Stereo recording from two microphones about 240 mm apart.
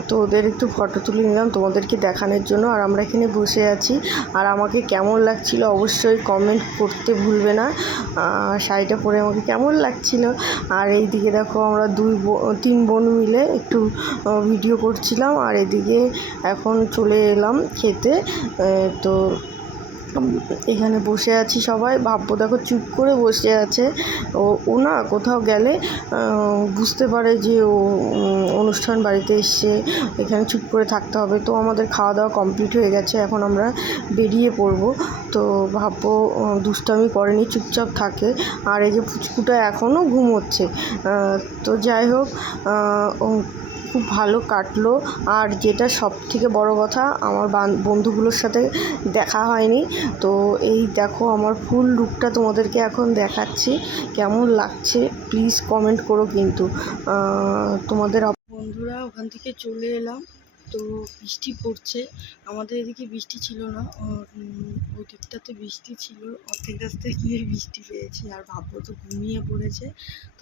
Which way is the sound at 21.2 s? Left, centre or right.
Centre.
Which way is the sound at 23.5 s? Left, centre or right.
Centre.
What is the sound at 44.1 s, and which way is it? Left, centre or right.
Speech, centre.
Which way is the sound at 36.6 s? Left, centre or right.
Centre.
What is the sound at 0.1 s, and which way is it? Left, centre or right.
A woman's voice, centre.